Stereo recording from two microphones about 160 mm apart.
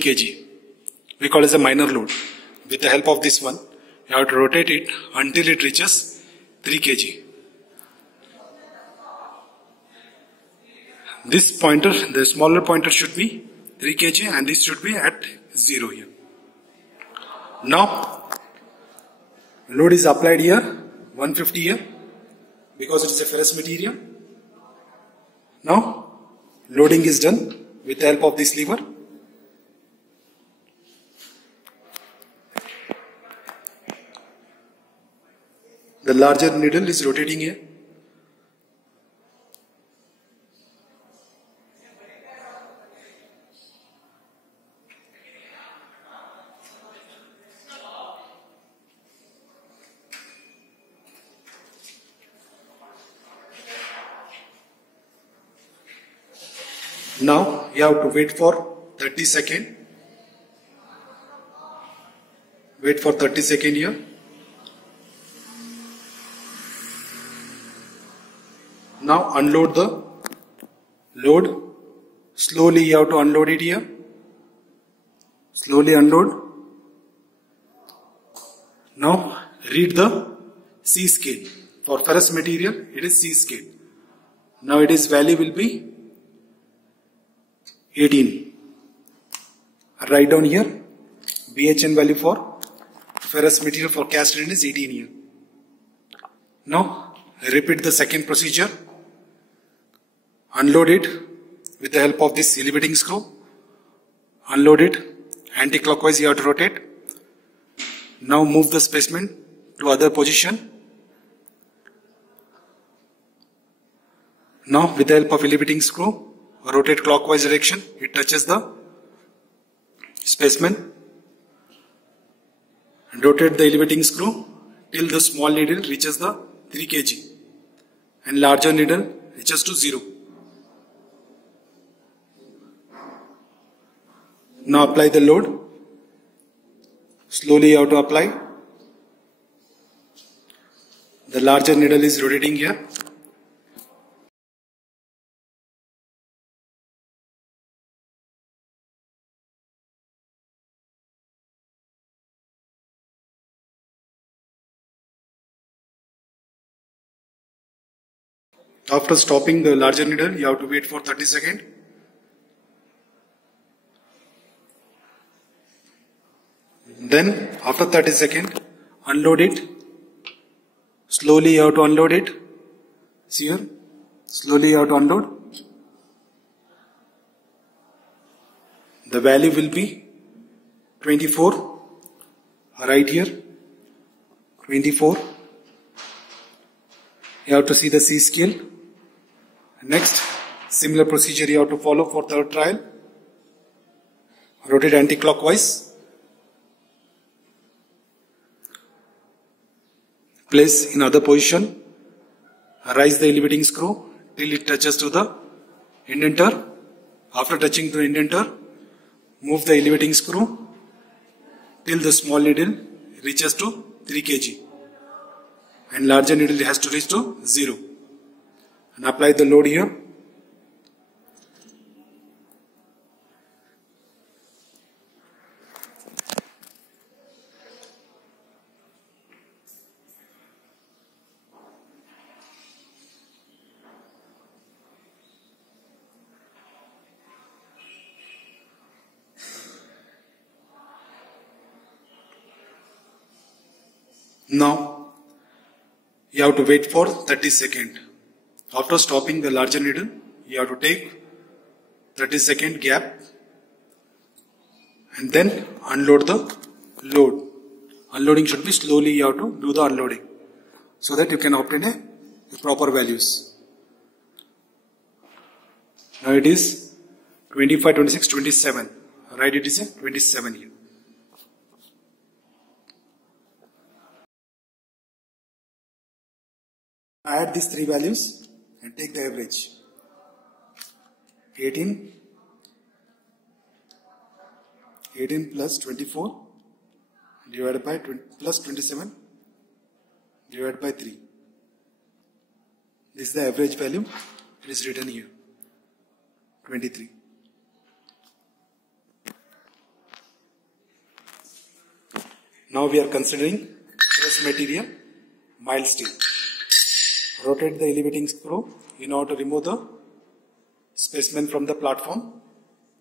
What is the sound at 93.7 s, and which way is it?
A man's voice, 5° right (ahead or behind).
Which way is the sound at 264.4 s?
25° left (ahead or behind).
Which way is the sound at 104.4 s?
Centre (ahead or behind).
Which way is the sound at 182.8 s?
10° left (ahead or behind).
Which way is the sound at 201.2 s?
Centre (ahead or behind).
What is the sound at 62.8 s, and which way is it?
A man's voice, centre (ahead or behind).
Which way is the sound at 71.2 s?
Centre (ahead or behind).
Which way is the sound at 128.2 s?
Centre (ahead or behind).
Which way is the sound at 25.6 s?
Centre (ahead or behind).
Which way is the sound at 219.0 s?
Centre (ahead or behind).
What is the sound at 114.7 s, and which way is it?
A man's voice, centre (ahead or behind).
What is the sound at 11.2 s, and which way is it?
A man's voice, 5° right (ahead or behind).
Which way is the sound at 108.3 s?
5° left (ahead or behind).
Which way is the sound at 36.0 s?
Centre (ahead or behind).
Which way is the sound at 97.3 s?
Centre (ahead or behind).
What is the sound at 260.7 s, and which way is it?
A man's voice, 20° left (ahead or behind).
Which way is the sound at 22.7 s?
35° right (ahead or behind).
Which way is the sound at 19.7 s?
10° left (ahead or behind).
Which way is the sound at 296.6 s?
5° right (ahead or behind).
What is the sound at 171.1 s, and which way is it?
A man's voice, centre (ahead or behind).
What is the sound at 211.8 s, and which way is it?
A man's voice, centre (ahead or behind).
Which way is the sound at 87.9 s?
Centre (ahead or behind).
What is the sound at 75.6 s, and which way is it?
A man's voice, 15° left (ahead or behind).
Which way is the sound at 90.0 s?
10° left (ahead or behind).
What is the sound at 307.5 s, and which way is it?
A man's voice, 10° right (ahead or behind).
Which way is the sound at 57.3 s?
Centre (ahead or behind).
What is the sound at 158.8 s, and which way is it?
A man's voice, 5° right (ahead or behind).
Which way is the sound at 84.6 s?
5° left (ahead or behind).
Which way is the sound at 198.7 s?
5° left (ahead or behind).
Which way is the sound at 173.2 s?
25° left (ahead or behind).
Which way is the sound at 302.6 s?
10° right (ahead or behind).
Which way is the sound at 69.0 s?
Centre (ahead or behind).